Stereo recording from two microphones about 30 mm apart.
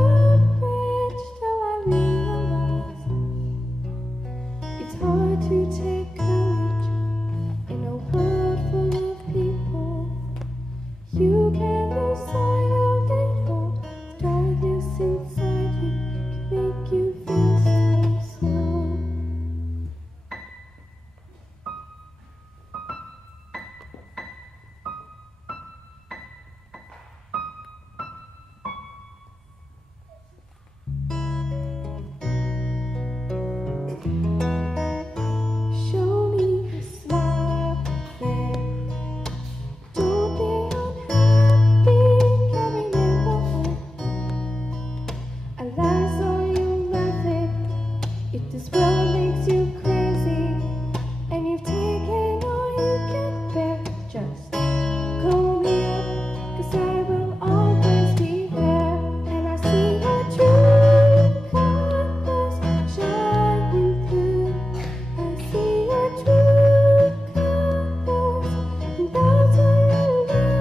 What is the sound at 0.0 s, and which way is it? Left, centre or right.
Music, centre.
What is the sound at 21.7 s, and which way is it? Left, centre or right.
Music, centre.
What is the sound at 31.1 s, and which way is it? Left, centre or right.
Music, centre.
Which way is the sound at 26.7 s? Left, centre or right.
Centre.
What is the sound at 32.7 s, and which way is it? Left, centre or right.
Music, centre.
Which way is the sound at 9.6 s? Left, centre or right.
Left.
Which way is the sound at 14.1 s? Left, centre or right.
Centre.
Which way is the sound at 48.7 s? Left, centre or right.
Centre.